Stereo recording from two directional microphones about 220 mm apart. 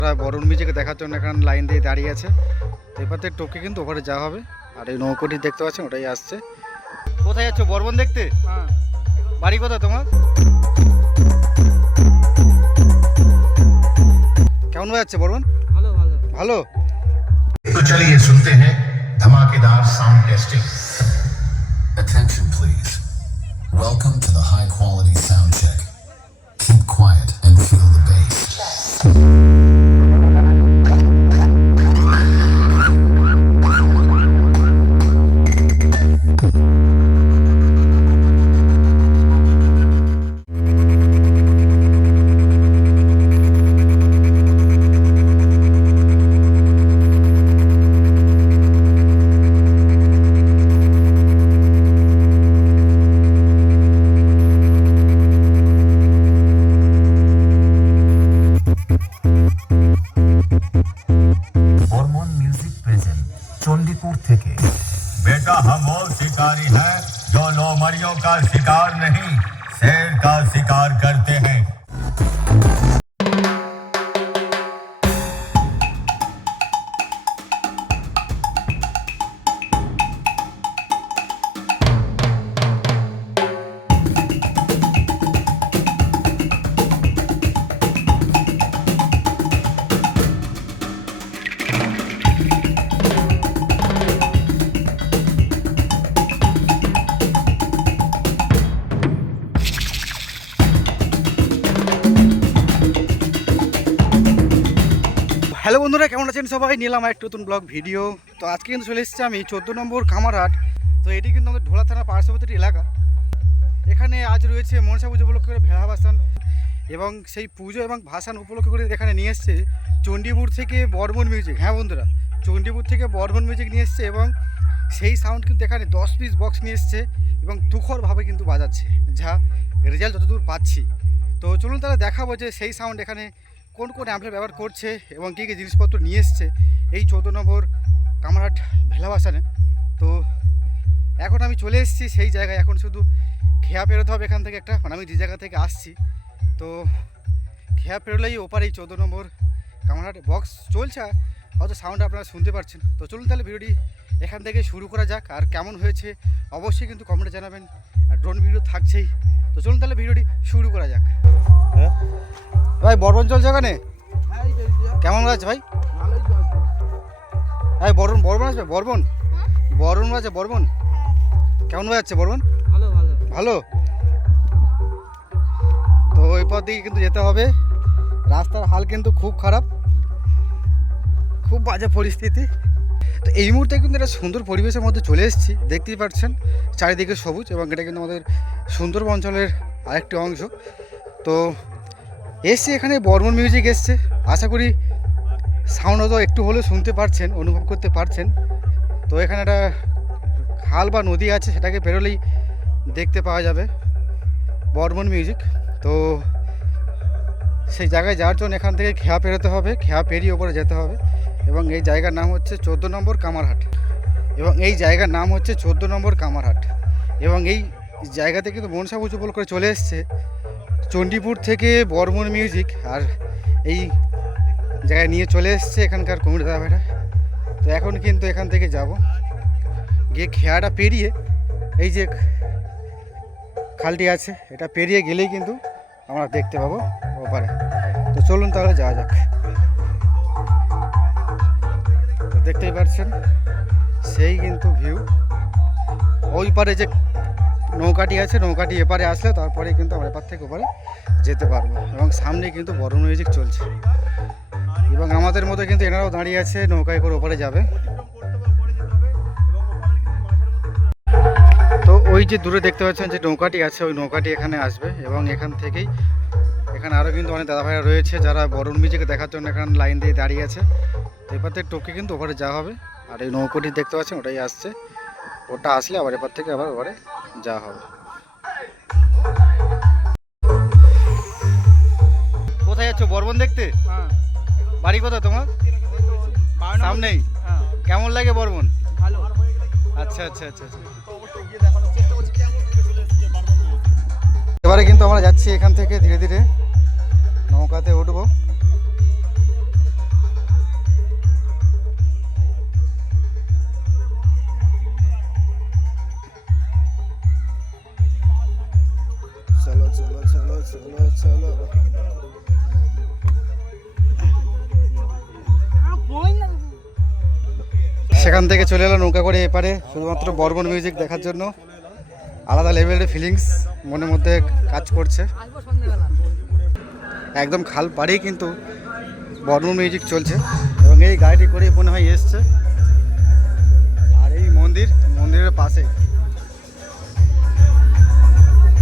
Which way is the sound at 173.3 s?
Centre (ahead or behind).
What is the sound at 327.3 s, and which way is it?
A man's voice, 5° right (ahead or behind).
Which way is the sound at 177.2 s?
20° right (ahead or behind).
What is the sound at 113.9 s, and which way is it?
Speech, 5° left (ahead or behind).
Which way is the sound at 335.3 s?
15° left (ahead or behind).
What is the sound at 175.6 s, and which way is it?
Music, 20° right (ahead or behind).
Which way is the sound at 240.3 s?
5° right (ahead or behind).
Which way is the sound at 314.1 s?
20° right (ahead or behind).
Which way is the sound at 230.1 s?
Centre (ahead or behind).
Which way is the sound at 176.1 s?
5° right (ahead or behind).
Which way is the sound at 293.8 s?
20° right (ahead or behind).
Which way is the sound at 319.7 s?
15° right (ahead or behind).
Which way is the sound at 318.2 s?
Centre (ahead or behind).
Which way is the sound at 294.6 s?
5° right (ahead or behind).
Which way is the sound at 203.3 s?
5° left (ahead or behind).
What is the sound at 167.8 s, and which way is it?
Speech, 5° right (ahead or behind).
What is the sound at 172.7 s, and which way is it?
Music, 15° right (ahead or behind).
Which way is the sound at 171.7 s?
5° right (ahead or behind).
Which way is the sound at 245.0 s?
5° right (ahead or behind).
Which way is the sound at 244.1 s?
5° right (ahead or behind).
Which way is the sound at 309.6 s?
5° right (ahead or behind).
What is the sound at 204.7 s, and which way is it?
Speech, centre (ahead or behind).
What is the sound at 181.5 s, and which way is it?
Speech, 15° right (ahead or behind).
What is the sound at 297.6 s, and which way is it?
Speech, 5° right (ahead or behind).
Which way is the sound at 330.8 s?
10° right (ahead or behind).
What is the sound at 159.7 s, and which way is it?
Speech, centre (ahead or behind).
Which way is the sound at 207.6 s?
5° left (ahead or behind).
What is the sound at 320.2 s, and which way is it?
A man's voice, centre (ahead or behind).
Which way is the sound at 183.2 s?
Centre (ahead or behind).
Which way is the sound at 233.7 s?
5° right (ahead or behind).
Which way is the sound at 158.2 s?
Centre (ahead or behind).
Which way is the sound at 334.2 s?
10° right (ahead or behind).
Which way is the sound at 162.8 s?
5° right (ahead or behind).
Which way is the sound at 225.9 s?
Centre (ahead or behind).